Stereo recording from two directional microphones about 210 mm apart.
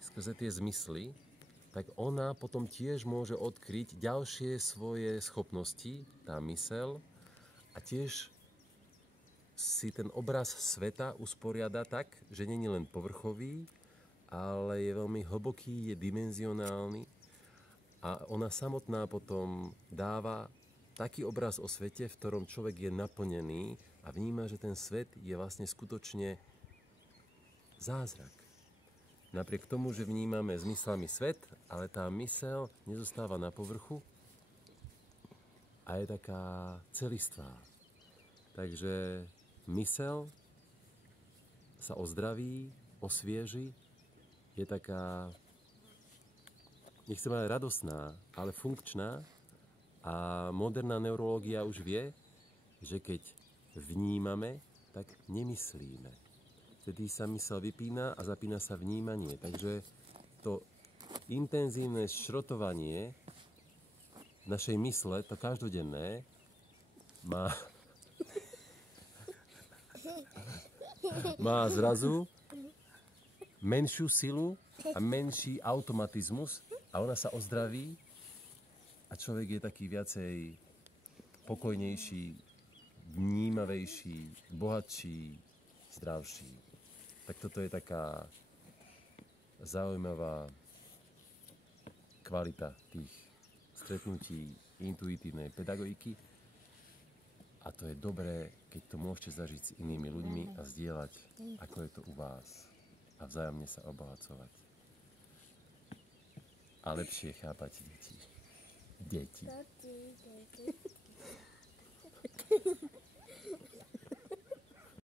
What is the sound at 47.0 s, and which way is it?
Speech, 10° left (ahead or behind).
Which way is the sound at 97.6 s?
10° left (ahead or behind).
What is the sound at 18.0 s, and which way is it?
Speech, 5° left (ahead or behind).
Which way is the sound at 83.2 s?
15° left (ahead or behind).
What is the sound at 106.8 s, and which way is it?
Speech, 15° left (ahead or behind).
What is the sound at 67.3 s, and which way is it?
Speech, 10° left (ahead or behind).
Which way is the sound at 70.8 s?
15° right (ahead or behind).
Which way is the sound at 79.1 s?
10° left (ahead or behind).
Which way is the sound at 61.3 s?
10° left (ahead or behind).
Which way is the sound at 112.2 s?
5° right (ahead or behind).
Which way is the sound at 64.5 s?
10° left (ahead or behind).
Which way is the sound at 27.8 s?
5° left (ahead or behind).